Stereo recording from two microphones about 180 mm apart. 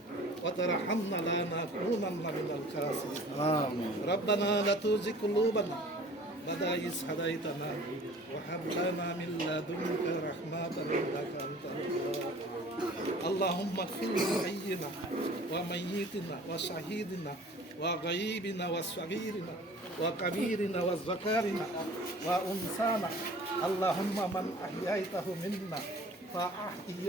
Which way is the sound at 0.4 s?
90° left.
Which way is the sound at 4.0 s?
70° left (ahead or behind).